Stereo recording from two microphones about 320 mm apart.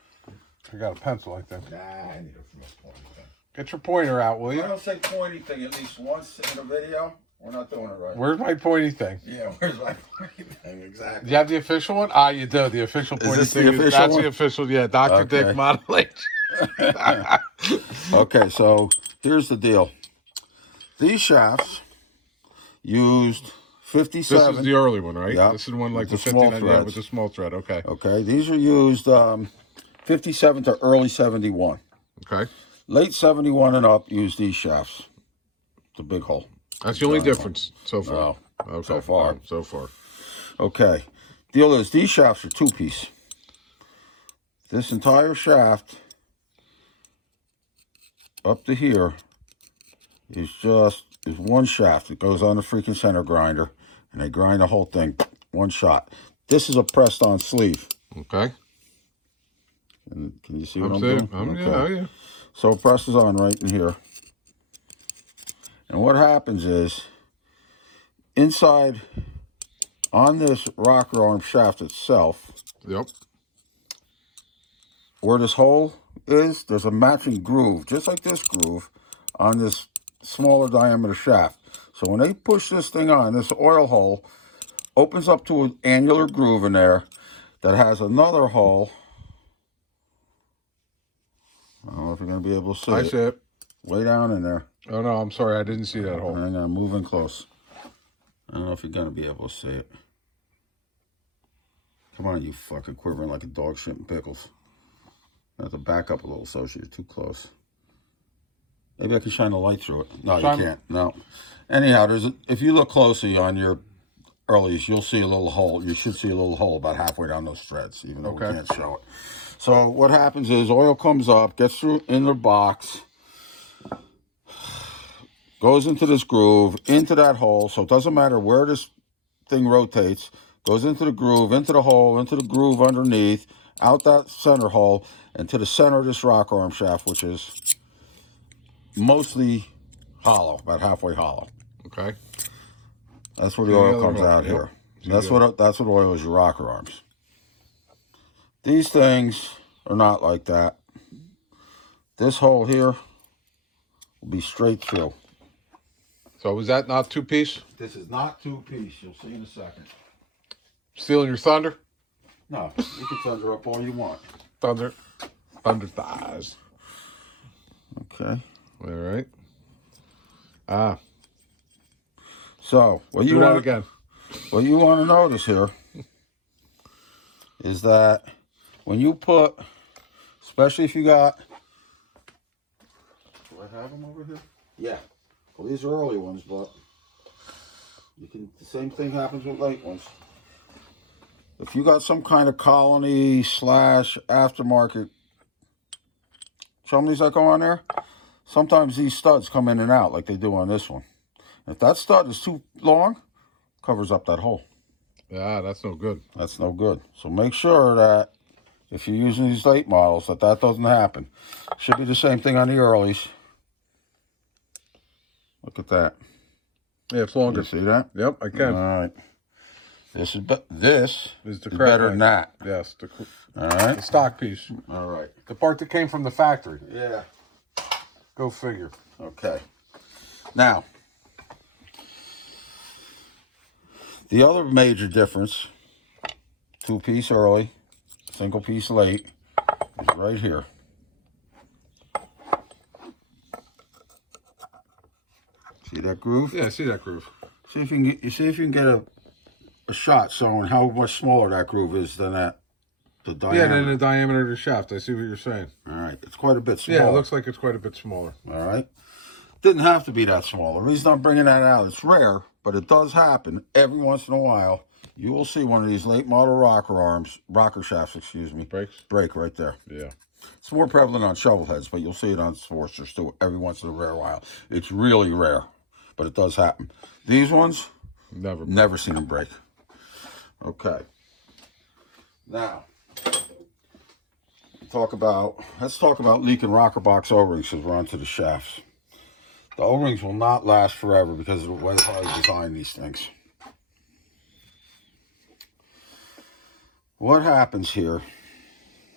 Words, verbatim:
I got a pencil, I think. Nah, I need a pointy thing. Get your pointer out, will you? I don't say pointy thing at least once in the video. We're not doing it right. Where's my pointy thing? Yeah, where's my pointy thing? Exactly. Do you have the official one? Ah, you do. The official pointy thing. The official is, that's one? The official, yeah. Doctor Okay. Dick Modeling. Okay, so here's the deal. These shafts used fifty-seven. This is the early one, right? Yeah. This is one like the, the fifty-nine yeah, with the small thread. Okay. Okay, these are used um, fifty-seven to early seventy-one. Okay. Late seventy-one and up use these shafts. The big hole. That's the only uh, difference so far. No, okay. So far. So far. Okay. Deal is these shafts are two-piece. This entire shaft up to here is just is one shaft. It goes on the freaking center grinder, and they grind the whole thing one shot. This is a pressed-on sleeve. Okay. And can you see what I'm, I'm doing? I'm, okay. Yeah, yeah. So it presses on right in here. And what happens is, inside on this rocker arm shaft itself, yep, where this hole is, there's a matching groove, just like this groove, on this smaller diameter shaft. So when they push this thing on, this oil hole opens up to an angular groove in there that has another hole. I don't know if you're going to be able to see I it. I see it. Way down in there. Oh, no, I'm sorry. I didn't see that hole. Hang on, moving close. I don't know if you're going to be able to see it. Come on, you fucking quivering like a dog shitting pickles. I have to back up a little so you're too close. Maybe I can shine a light through it. No, shine. You can't. No. Anyhow, there's a, if you look closely on your earliest, you'll see a little hole. You should see a little hole about halfway down those threads, even though okay. we can't show it. So what happens is oil comes up, gets through in the box, goes into this groove, into that hole. So it doesn't matter where this thing rotates. Goes into the groove, into the hole, into the groove underneath, out that center hole, and to the center of this rocker arm shaft, which is mostly hollow, about halfway hollow. Okay. That's where the oil comes out here. That's what that's what oil is, your rocker arms. These things are not like that. This hole here will be straight through. So is that not two-piece? This is not two-piece. You'll see in a second. Stealing your thunder? No, you can thunder up all you want. Thunder. Thunder thighs. Okay. All right. Ah. So, what you want again? What you want to notice here is that when you put, especially if you got, do I have them over here? Yeah. Well, these are early ones, but you can. The same thing happens with late ones. If you got some kind of colony slash aftermarket chumleys that go on there, sometimes these studs come in and out like they do on this one. If that stud is too long, covers up that hole. Yeah, that's no good. That's no good. So make sure that if you're using these late models, that that doesn't happen. Should be the same thing on the earlies. Look at that. Yeah, it's longer. You see that? Yep, I can. All right. This is this is, the is better than that. Yes. The, all right. The stock piece. All right. The part that came from the factory. Yeah. Go figure. Okay. Now, the other major difference, two-piece early, single-piece late, is right here. See that groove? Yeah, I see that groove. See if you can get, you see if you can get a, a shot showing how much smaller that groove is than that. The diameter. Yeah, than the diameter of the shaft. I see what you're saying. All right, it's quite a bit smaller. Yeah, it looks like it's quite a bit smaller. All right. Didn't have to be that small. The reason I'm bringing that out, it's rare, but it does happen every once in a while. You will see one of these late model rocker arms, rocker shafts, excuse me. Breaks? Break right there. Yeah. It's more prevalent on shovel heads, but you'll see it on Sportsters too every once in a rare while. It's really rare, but it does happen. These ones, never, never seen them break. Okay. Now, talk about, let's talk about leaking rocker box O-rings because we're onto the shafts. The O-rings will not last forever because of the way I design these things. What happens here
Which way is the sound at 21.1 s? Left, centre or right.
Left.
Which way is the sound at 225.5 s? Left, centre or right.
Centre.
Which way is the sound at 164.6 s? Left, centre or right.
Centre.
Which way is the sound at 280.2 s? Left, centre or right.
Left.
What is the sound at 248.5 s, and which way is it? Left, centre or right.
Speech, left.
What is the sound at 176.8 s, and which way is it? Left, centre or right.
Biting, centre.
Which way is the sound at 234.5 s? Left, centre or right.
Left.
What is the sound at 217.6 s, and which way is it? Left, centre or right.
Speech, centre.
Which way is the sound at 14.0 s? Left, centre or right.
Centre.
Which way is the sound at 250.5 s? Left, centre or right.
Left.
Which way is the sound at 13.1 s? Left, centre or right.
Left.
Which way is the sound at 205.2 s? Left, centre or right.
Centre.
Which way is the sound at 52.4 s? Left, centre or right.
Centre.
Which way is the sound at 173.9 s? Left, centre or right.
Centre.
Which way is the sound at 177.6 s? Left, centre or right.
Left.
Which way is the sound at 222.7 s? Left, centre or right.
Centre.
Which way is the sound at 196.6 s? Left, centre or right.
Centre.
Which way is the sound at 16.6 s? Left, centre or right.
Left.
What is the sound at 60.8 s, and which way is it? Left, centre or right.
Speech, centre.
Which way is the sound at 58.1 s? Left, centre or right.
Centre.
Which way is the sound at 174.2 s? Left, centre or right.
Centre.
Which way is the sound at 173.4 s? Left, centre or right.
Centre.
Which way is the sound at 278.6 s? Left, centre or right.
Left.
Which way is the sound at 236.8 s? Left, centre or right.
Left.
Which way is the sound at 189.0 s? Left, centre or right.
Centre.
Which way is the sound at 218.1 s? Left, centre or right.
Centre.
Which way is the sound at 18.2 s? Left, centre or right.
Left.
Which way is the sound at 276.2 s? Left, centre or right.
Left.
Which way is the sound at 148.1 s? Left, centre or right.
Centre.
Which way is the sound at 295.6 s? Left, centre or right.
Left.